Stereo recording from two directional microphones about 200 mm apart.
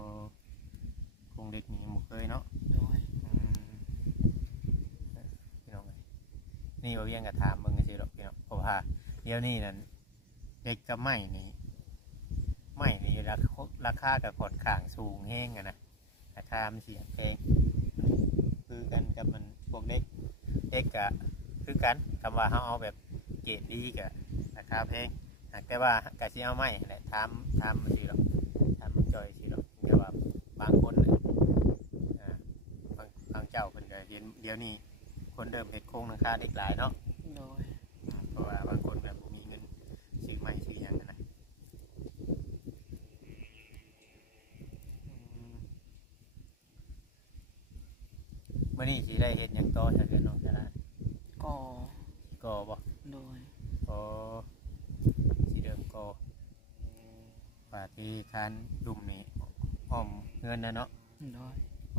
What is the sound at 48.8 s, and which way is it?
Speech, 15° left (ahead or behind).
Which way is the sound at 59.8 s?
15° left (ahead or behind).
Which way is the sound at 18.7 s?
20° left (ahead or behind).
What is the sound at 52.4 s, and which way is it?
Speech, 15° left (ahead or behind).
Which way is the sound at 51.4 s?
5° right (ahead or behind).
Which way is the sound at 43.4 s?
45° right (ahead or behind).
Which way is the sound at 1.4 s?
15° left (ahead or behind).